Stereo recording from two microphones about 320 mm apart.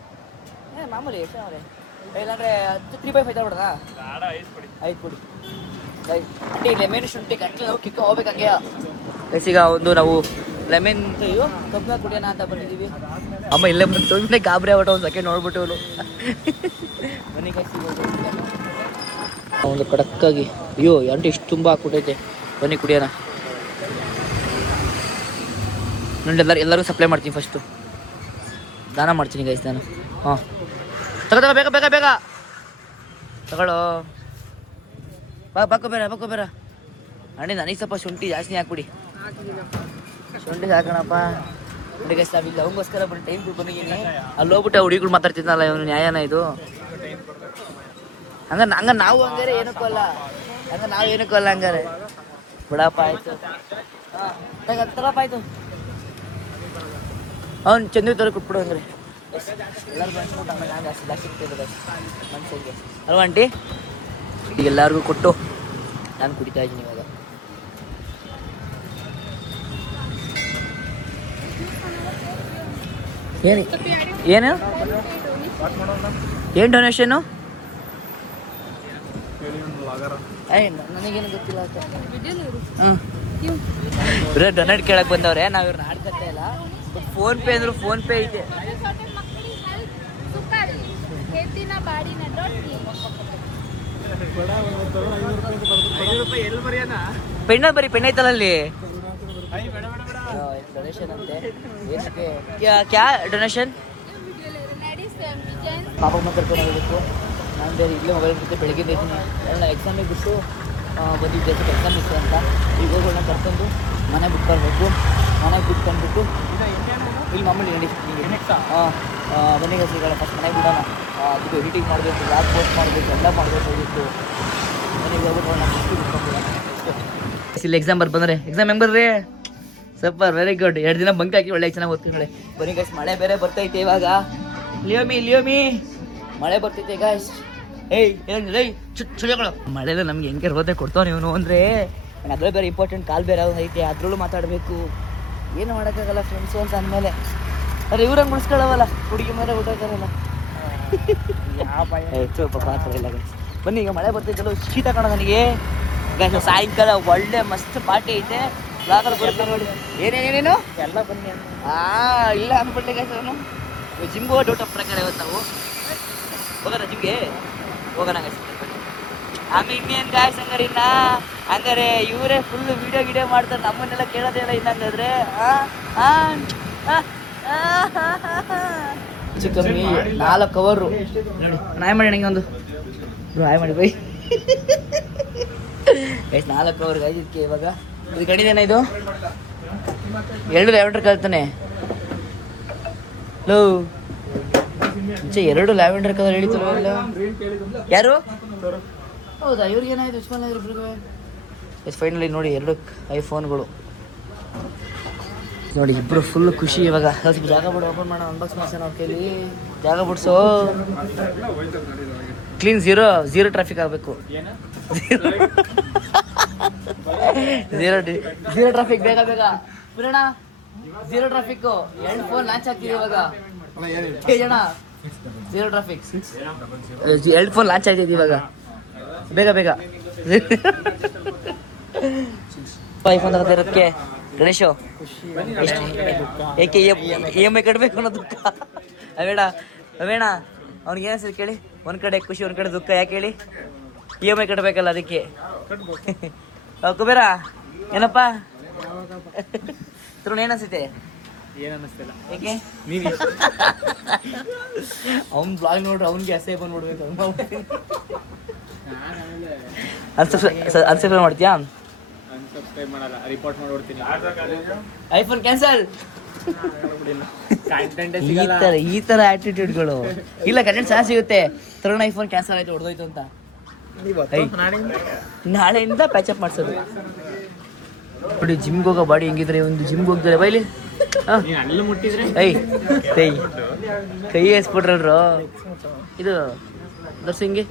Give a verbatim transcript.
ಮಾಮೂಲಿ ಎಷ್ಟು ಅವ್ರೆ ಇಲ್ಲಾಂದ್ರೆ ತ್ರೀ ಬೈ ಫೈವ್ ತಗೊಡೋದಾ ಐದು ಕೊಡಿ ಐದು ಕೊಡಿ ಅಡ್ಡಿ ಲೆಮನ್ ಶುಂಠಿ ಗಂಟಲು ನಾವು ಕಿಕ್ಕ ಹೋಗ್ಬೇಕಂಗೆ ಈಗ ಒಂದು ನಾವು ಲೆಮನ್ ಅಯ್ಯೋ ಕಬ್ಬು ಕುಡಿಯೋಣ ಅಂತ ಬಂದಿದ್ದೀವಿ ಅಮ್ಮ ಇಲ್ಲೇ ಬಂತು ಇಲ್ಲೇ ಗಾಬರಿ ಆಗ್ಬಿಟ್ಟು ಒಂದು ಸೆಕೆಂಡ್ ನೋಡ್ಬಿಟ್ಟು ಬನ್ನಿ ಒಂದು ಕಡಕ್ಕಾಗಿ ಅಯ್ಯೋ ಅಂಟು ಇಷ್ಟು ತುಂಬ ಹಾಕ್ಬಿಟ್ಟೈತೆ ಬನ್ನಿ ಕುಡಿಯೋಣ ನೋಡಿ ಎಲ್ಲರೂ ಎಲ್ಲರಿಗೂ ಸಪ್ಲೈ ಮಾಡ್ತೀನಿ ಫಸ್ಟು ದಾನ ಮಾಡ್ತೀನಿ ಗೈಸ್ ನಾನು ಹಾಂ ತಗೋ ತಗೋ ಬೇಗ ಬೇಗ ಬೇಗ ತಗೊಳ್ಳೋ ಬಾ ಬಕ್ಕೋ ಬೇಡ ಬಕ್ಕೋ ಬೇಡ ಅಣ್ಣ ನನಗೆ ಸ್ವಲ್ಪ ಶುಂಠಿ ಜಾಸ್ತಿ ಹಾಕ್ಬಿಡಿ ಶುಂಠಿ ಹಾಕೋಣಪ್ಪ ನೋಡಿ ಗೈಸ್ ನಾವಿಲ್ಲ ಅವಂಗೋಸ್ಕರ ಬರೀ ಟೈಮ್ ಬಂದಿದ್ದೀನಿ ಅಲ್ಲಿ ಹೋಗ್ಬಿಟ್ಟು ಹುಡುಗಿಗಳು ಮಾತಾಡ್ತಿದ್ನಲ್ಲ ಇವನು ನ್ಯಾಯನ ಇದು ಹಂಗ ಹಂಗ ನಾವು ಹಂಗಾರೆ ಏನಕ್ಕೂ ಅಲ್ಲ ಹಂಗ ನಾವು ಏನಕ್ಕೂ ಅಲ್ಲ ಹಂಗಾರೆ ಬಿಡಪ್ಪ ಆಯ್ತು ಹಾಂ ತಗ ತಗಪ್ಪ ಆಯ್ತು ಅವ್ನು ಚಂದ್ರಿ ತರ ಕೊಟ್ಬಿಡು ಅಂದ್ರೆ ಎಲ್ಲರೂ ಬಂದ್ಬಿಟ್ಟು ಆಮೇಲೆ ನಾನು ಜಾಸ್ತಿ ಜಾಸ್ತಿ ಸಿಗ್ತಿದ್ದೆ ಮನ್ಸಿಗೆ ಅಲ್ವಾ ಆಂಟಿ ಈಗ ಎಲ್ಲರಿಗೂ ಕೊಟ್ಟು ನಾನು ಕುಡಿತಾ ಇದ್ದೀನಿ ಇವಾಗ ಏನು ಏನು ಏನು ಡೊನೇಷನ್ನು ನನಗೇನು ಗೊತ್ತಿಲ್ಲ ಹ್ಞೂ ಬರೀ ಡೊನೇಟ್ ಕೇಳಕ್ಕೆ ಬಂದವ್ರೆ ನಾವು ಇವ್ರನ್ನ ಆಡ್ಕತ್ತೆ ಇಲ್ಲ ಫೋನ್ ಪೇ ಅಂದ್ರೆ ಫೋನ್ ಪೇ ಐತೆ ಪೆಣ್ಣ ಬರೀ ಪೆಣ್ಣ ಐತಲ್ಲ ಅಲ್ಲಿ ಡೊನೇಷನ್ ಅಂತೆ ಕ್ಯಾ ಡೊನೇಷನ್ ಪಾಪಮ್ಮ ಕರ್ಕೊಂಡು ಹೋಗಬೇಕು ನಾನು ಬೇರೆ ಇಲ್ಲೇ ಮೊಬೈಲ್ ಬಿಟ್ಟು ಬೆಳಗ್ಗೆ ಇದ್ದೀನಿ ಎಲ್ಲ ಎಕ್ಸಾಮಿಗೆ ಬಿಟ್ಟು ಬಂದಿದ್ದೆ ಸ್ವಲ್ಪ ಎಕ್ಸಾಮ್ ಇತ್ತು ಅಂತ ಈಗ ಹೋಗೋಣ ಕರ್ಕೊಂಡು ಮನೆ ಬಿಟ್ಟು ಬರಬೇಕು ಮನೆಗೆ ಬಿಟ್ಟು ಬಂದುಬಿಟ್ಟು ಇಲ್ಲಿ ಮಾಮೂಲಿ ನಡಿ ಹಾಂ ಬನ್ನಿಗೆ ಸಿಗೋಣ ಫಸ್ಟ್ ಮನೆಗೆ ಬಿಡೋಣ ಅದು ಎಡಿಟಿಂಗ್ ಮಾಡಬೇಕು ಲ್ಯಾಬ್ ಪೋಸ್ಟ್ ಮಾಡಬೇಕು ಎಲ್ಲ ಮಾಡಬೇಕಾಗಿತ್ತು ಮನೆಗೆ ಹೋಗ್ಬಿಟ್ಟು ನಾನು ಎಷ್ಟು ಬಿಟ್ಕೊಂಡು ಇಲ್ಲಿ ಎಕ್ಸಾಮ್ ಬರ್ದು ಬಂದರೆ ಎಕ್ಸಾಮ್ ಹೆಂಗೆ ಬರ್ರಿ ಸೂಪರ್ ವೆರಿ ಗುಡ್ ಎರಡು ದಿನ ಬಂಕ್ ಹಾಕಿ ಒಳ್ಳೆ ಚೆನ್ನಾಗಿ ಓದ್ತೀನಿ ಬನ್ನಿ ಗೈಸ್ ಮಳೆ ಬೇರೆ ಬರ್ತೈತೆ ಇವಾಗ ಲಿಯೋಮಿ ಲಿಯೋಮಿ ಮಳೆ ಬರ್ತೈತೆ ಗೈಸ್ ಏಯ್ ಏಯ್ ಚುಚ್ಚಗಳು ಮಳೆಲ್ಲ ನಮ್ಗೆ ಹೆಂಗೆ ಇರ್ಬೋದೇ ಕೊಡ್ತಾವ ನೀವು ಅಂದರೆ ಅದ್ರಲ್ಲಿ ಬೇರೆ ಇಂಪಾರ್ಟೆಂಟ್ ಕಾಲ್ ಬೇರೆ ಯಾವ್ದು ಐತೆ ಅದ್ರಲ್ಲೂ ಮಾತಾಡಬೇಕು ಏನು ಮಾಡೋಕ್ಕಾಗಲ್ಲ ಫ್ರೆಂಡ್ಸು ಅಂತ ಅಂದಮೇಲೆ ಅರೆ ಇವ್ರಂಗೆ ಮುಗಿಸ್ಕೊಳ್ಳವಲ್ಲ ಹುಡುಗಿ ಮೇಲೆ ಊಟಕ್ಕಾರಲ್ಲ ಹೆಚ್ಚು ಪಾಪ ಆ ಥರ ಇಲ್ಲ ಗೈಸ್ ಬನ್ನಿ ಈಗ ಮಳೆ ಬರ್ತೈತಲ್ಲ ಶೀತ ಕಾಣ ನನಗೆ ಗೈಸ್ ಸಾಯಂಕಾಲ ಒಳ್ಳೆ ಮಸ್ತ್ ಪಾರ್ಟಿ ಐತೆ ಬ್ಲಾಗಲ್ಲಿ ಬರುತ್ತೆ ನೋಡಿ ಏನೇನೇನೇನು ಎಲ್ಲ ಬನ್ನಿ ಹಾಂ ಇಲ್ಲ ಅಂದ್ಬಿಟ್ಟೆ ಗೈಸ್ ಅವನು ಜಿಮ್ಗೆ ಹೋಗೋ ಔಟ್ ಆಫ್ ಪ್ರಕಾರ ಇವತ್ತು ನಾವು ಹೋಗೋಣ ಜಿಮ್ಗೆ ಹೋಗೋಣ ಗೈಸ್ ಆಮೇಲೆ ಇನ್ನೇನು ಗಾಯ್ಸ್ ಹಂಗಾರೆ ಇನ್ನ ಹಂಗಾರೆ ಇವರೇ ಫುಲ್ ವಿಡಿಯೋ ಗಿಡಿಯೋ ಮಾಡ್ತಾರೆ ನಮ್ಮನ್ನೆಲ್ಲ ಕೇಳೋದಿಲ್ಲ ಇನ್ನಂಗಾದ್ರೆ ಹೆಚ್ಚು ಕಮ್ಮಿ ನಾಲ್ಕು ಅವರು ನೋಡಿ ನಾಯ್ ಮಾಡಿ ನನಗೆ ಒಂದು ಹಾಯ್ ಮಾಡಿ ಬೈ ಗೈಸ್ ನಾಲ್ಕು ಅವರ್ಗೆ ಐದಕ್ಕೆ ಇವಾಗ ಇದು ಕಡಿದೇನ ಇದು ಎರಡು ಲ್ಯಾವೆಂಡರ್ ಕಲ್ತಾನೆ ಲೋ ಮುಂಚೆ ಎರಡು ಲ್ಯಾವೆಂಡರ್ ಕಲರ್ ಹೇಳಿದ್ರು ಯಾರು ಹೌದಾ ಇವ್ರಿಗೆ ಏನಾಯ್ತು ಉಸ್ಮಾನ್ ಇಬ್ರಿಗೂ ಎಸ್ ಫೈನಲಿ ನೋಡಿ ಎರಡು ಐಫೋನ್ಗಳು ನೋಡಿ ಇಬ್ಬರು ಫುಲ್ ಖುಷಿ ಇವಾಗ ಸ್ವಲ್ಪ ಜಾಗ ಬಿಡು ಓಪನ್ ಮಾಡೋಣ ಅನ್ಬಾಕ್ಸ್ ಮಾಡ್ಸೋಣ ಅವ್ರ ಕೈಲಿ ಜಾಗ ಬಿಡ್ಸೋ ಕ್ಲೀನ್ ಝೀರೋ ಝೀರೋ ಟ್ರಾಫಿಕ್ ಆಗಬೇಕು ಝೀರೋ ಝೀರೋ ಟ್ರಾಫಿಕ್ ಬೇಗ ಬೇಗ ಪುರಾಣ ಝೀರೋ ಟ್ರಾಫಿಕ್ ಎರಡು ಫೋನ್ ಲಾಂಚ್ ಆಗ್ತಿದೆ ಇವಾಗ ಜನ ಝೀರೋ ಟ್ರಾಫಿಕ್ ಎರಡು ಫೋನ್ ಲಾಂಚ್ ಆಗ್ತಿದೆ ಇವಾಗ ಬೇಗ ಬೇಗ ಐಫೋನ್ ತಗೋತಿರೋದಕ್ಕೆ ಗಣೇಶು ಏಕೆ ಇ ಎಮ್ ಐ ಕಟ್ಟಬೇಕು ಅನ್ನೋ ದುಃಖ ಅವೇಣ ಅವೇಣ ಅವ್ನಿಗೆ ಏನು ಸರಿ ಕೇಳಿ ಒಂದು ಕಡೆ ಖುಷಿ ಒಂದು ಕಡೆ ದುಃಖ ಯಾಕೆ ಹೇಳಿ ಇ ಎಮ್ ಐ ಕಟ್ಟಬೇಕಲ್ಲ ಅದಕ್ಕೆ ಕುಬೇರ ಏನಪ್ಪ ತರುಣ ಏನು ಅನಿಸುತ್ತೆ ಏನು ಅನ್ನಿಸ್ತಿಲ್ಲ ಏಕೆ ಅವ್ನ ಬ್ಲಾಗ್ ನೋಡ್ರಿ ಅವ್ನಿಗೆ ಅಸಹ್ಯ ಬಂದ್ಬಿಡ್ಬೇಕು ಅನ್ಸಬ್ಸ್ಕ್ರೈಬ್ ಮಾಡ್ತೀಯಾ ಅನ್ಸಬ್ಸ್ಕ್ರೈಬ್ ಮಾಡಲ್ಲ ರಿಪೋರ್ಟ್ ಮಾಡ್ಬಿಡ್ತೀನಿ ಐಫೋನ್ ಕ್ಯಾನ್ಸಲ್ ಈ ತರ ಈ ತರ ಆಟಿಟ್ಯೂಡ್ಗಳು ಇಲ್ಲ ಕಂಟೆಂಟ್ ಚೆನ್ನಾಗಿ ಸಿಗುತ್ತೆ ತರುಣ ಐಫೋನ್ ಕ್ಯಾನ್ಸಲ್ ಆಯ್ತು ಹೊಡೆದೋಯ್ತು ಅಂತ ನಾಳೆಯಿಂದ ಪ್ಯಾಚಪ್ ಮಾಡ್ಸೋದು ನೋಡಿ ಜಿಮ್ಗೆ ಹೋಗೋ ಬಾಡಿ ಹೆಂಗಿದ್ರೆ ಒಂದು ಜಿಮ್ಗೆ ಹೋಗ್ತಾರೆ ಬೈಲಿ ಐ ಕೈ ಕೈ ಎಸ್ಬಿಟ್ರಲ್ರು ಇದು ದರ್ಶಿಂಗಿ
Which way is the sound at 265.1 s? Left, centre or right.
Centre.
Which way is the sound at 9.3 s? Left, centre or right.
Centre.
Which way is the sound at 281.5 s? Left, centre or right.
Left.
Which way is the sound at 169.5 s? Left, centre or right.
Centre.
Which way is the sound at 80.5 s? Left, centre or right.
Left.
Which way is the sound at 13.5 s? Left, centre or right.
Centre.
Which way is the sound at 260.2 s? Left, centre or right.
Centre.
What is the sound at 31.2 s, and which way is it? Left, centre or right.
Speech, centre.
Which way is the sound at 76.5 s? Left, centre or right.
Centre.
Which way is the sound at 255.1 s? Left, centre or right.
Centre.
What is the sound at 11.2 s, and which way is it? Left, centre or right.
Speech, left.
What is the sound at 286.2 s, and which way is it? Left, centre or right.
Speech, centre.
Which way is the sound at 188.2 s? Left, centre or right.
Left.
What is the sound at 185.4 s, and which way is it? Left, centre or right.
Whimper, centre.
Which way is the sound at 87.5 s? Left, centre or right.
Centre.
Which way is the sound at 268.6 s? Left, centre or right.
Centre.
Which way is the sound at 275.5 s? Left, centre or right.
Centre.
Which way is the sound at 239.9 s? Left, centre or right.
Centre.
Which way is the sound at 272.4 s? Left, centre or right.
Left.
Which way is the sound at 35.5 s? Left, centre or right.
Centre.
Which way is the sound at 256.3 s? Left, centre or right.
Centre.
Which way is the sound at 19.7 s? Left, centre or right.
Centre.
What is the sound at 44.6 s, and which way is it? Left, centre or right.
Speech, centre.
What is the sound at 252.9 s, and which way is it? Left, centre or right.
Speech, centre.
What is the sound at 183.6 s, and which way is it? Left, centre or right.
Speech, centre.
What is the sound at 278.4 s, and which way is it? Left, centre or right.
Speech, centre.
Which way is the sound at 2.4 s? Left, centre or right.
Centre.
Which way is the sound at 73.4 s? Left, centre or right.
Centre.